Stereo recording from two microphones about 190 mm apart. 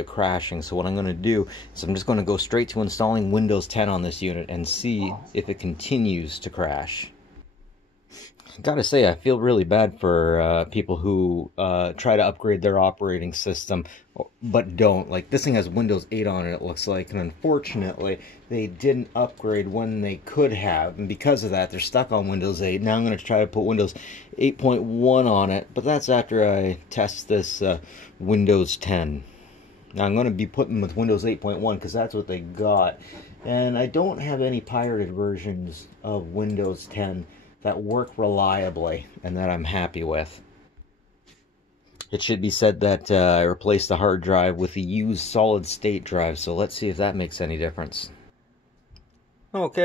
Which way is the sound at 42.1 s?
25° left (ahead or behind).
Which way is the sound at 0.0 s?
25° left (ahead or behind).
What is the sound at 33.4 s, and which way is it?
Speech, 50° left (ahead or behind).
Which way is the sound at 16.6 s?
60° left (ahead or behind).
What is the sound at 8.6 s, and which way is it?
Speech, 25° left (ahead or behind).